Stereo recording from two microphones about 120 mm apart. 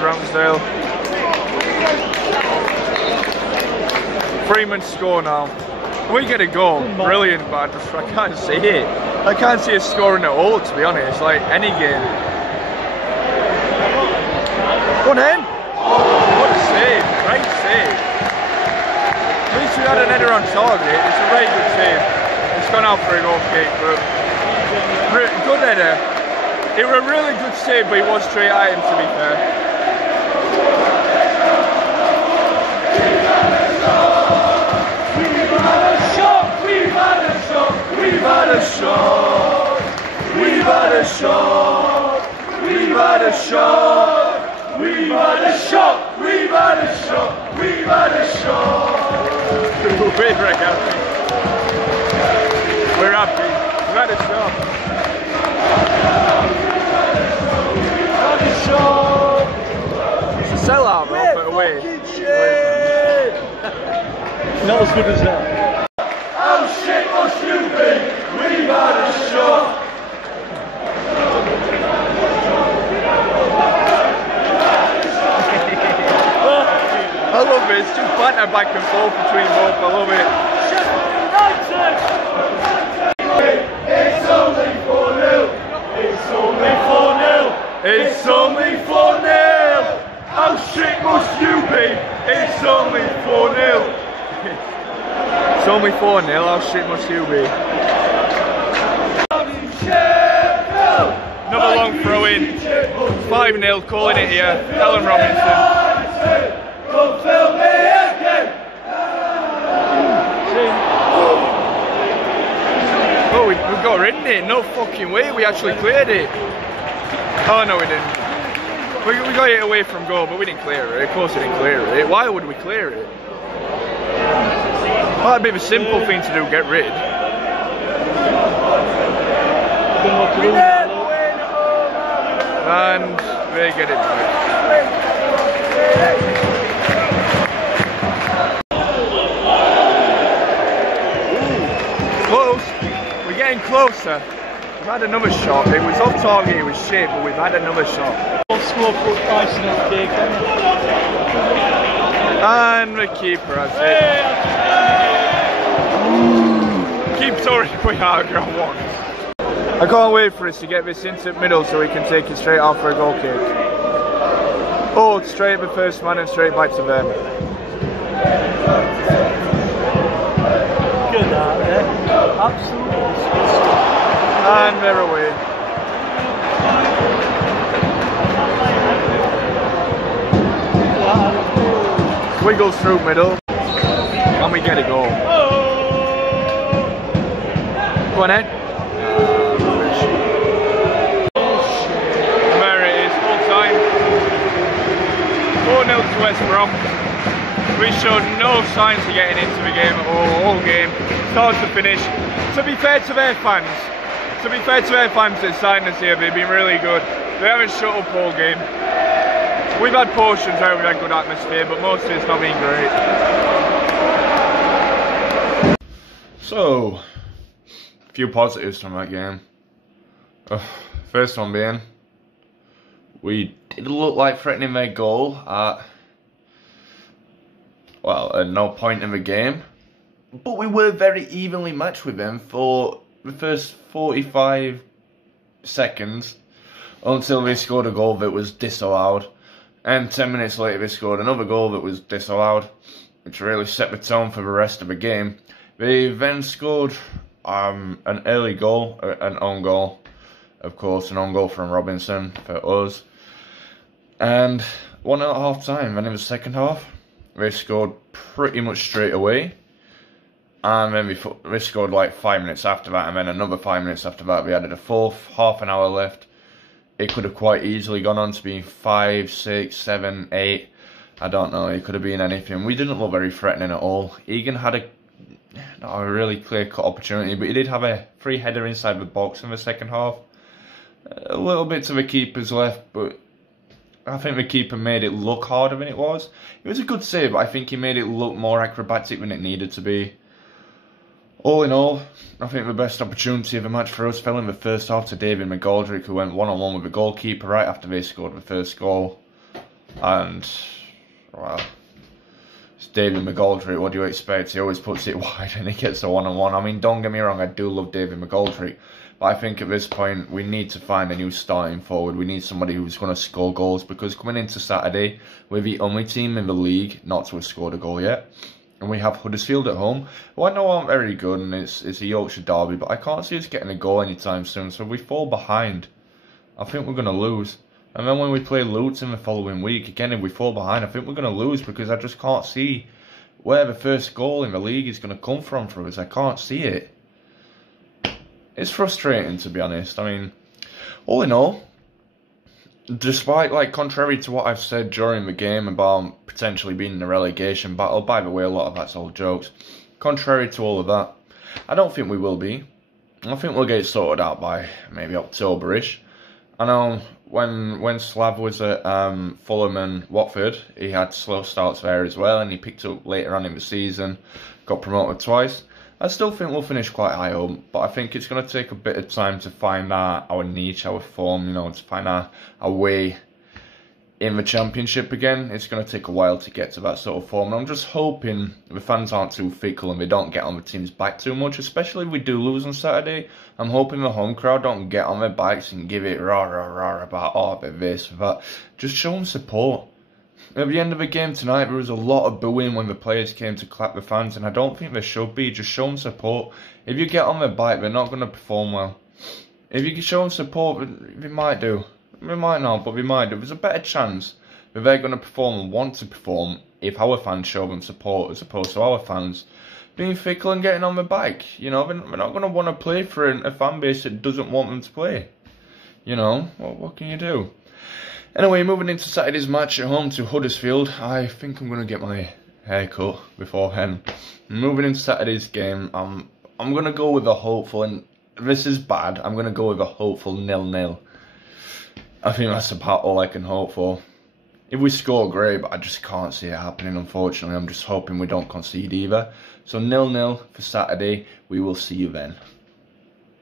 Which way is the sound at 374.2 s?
20° right (ahead or behind).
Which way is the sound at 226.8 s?
20° right (ahead or behind).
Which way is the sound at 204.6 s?
5° left (ahead or behind).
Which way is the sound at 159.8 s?
10° left (ahead or behind).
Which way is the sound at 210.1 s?
10° left (ahead or behind).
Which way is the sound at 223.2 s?
20° right (ahead or behind).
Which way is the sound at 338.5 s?
20° right (ahead or behind).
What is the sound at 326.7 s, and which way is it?
Speech, 20° right (ahead or behind).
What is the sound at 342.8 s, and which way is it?
Speech, 20° right (ahead or behind).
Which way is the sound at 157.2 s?
5° left (ahead or behind).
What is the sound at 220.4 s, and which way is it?
Speech, 15° right (ahead or behind).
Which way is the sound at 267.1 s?
25° right (ahead or behind).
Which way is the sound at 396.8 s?
20° right (ahead or behind).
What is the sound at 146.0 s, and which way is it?
Speech, 15° left (ahead or behind).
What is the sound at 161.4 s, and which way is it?
Speech, 10° left (ahead or behind).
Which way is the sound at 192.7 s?
Centre (ahead or behind).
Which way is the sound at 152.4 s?
5° left (ahead or behind).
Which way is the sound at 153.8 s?
10° right (ahead or behind).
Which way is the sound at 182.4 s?
5° left (ahead or behind).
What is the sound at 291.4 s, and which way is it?
Speech, 25° right (ahead or behind).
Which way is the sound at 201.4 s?
10° left (ahead or behind).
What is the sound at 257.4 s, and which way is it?
Speech, 20° right (ahead or behind).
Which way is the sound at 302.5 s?
20° right (ahead or behind).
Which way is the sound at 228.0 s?
20° right (ahead or behind).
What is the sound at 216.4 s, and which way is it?
Speech, 15° right (ahead or behind).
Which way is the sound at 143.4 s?
5° left (ahead or behind).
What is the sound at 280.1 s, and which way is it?
Speech, 20° right (ahead or behind).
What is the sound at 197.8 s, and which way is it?
Speech, 5° left (ahead or behind).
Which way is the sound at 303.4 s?
20° right (ahead or behind).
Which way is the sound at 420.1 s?
10° right (ahead or behind).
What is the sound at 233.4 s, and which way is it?
Speech, 15° right (ahead or behind).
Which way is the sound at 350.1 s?
20° right (ahead or behind).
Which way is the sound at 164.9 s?
10° left (ahead or behind).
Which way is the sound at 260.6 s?
15° right (ahead or behind).